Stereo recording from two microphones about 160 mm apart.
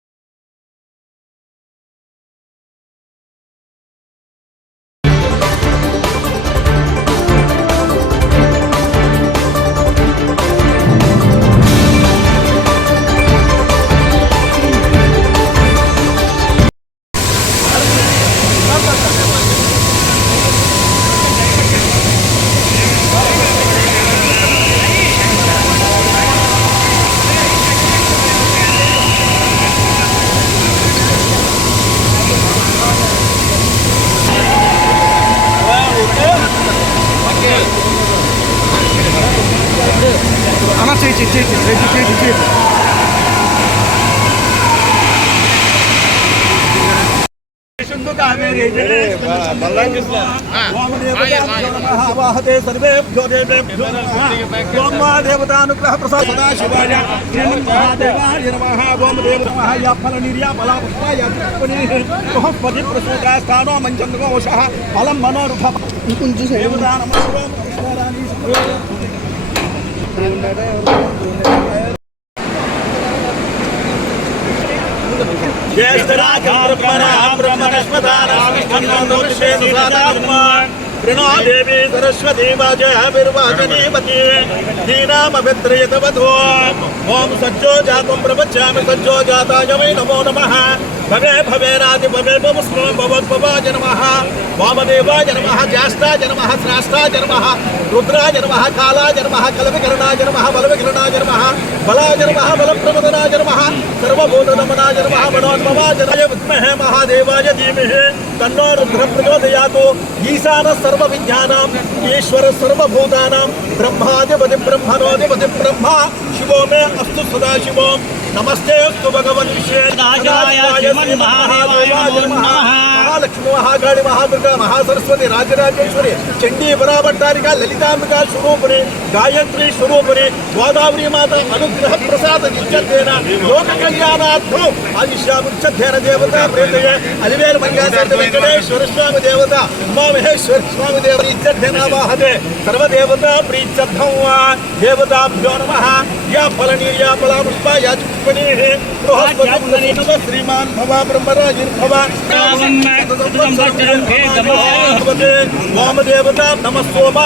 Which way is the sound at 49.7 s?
5° right (ahead or behind).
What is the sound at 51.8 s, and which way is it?
Speech, 35° right (ahead or behind).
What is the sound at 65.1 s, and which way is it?
Speech, 50° right (ahead or behind).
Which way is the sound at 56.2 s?
45° right (ahead or behind).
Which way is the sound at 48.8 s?
50° right (ahead or behind).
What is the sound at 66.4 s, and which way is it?
Speech, 65° right (ahead or behind).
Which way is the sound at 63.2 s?
65° right (ahead or behind).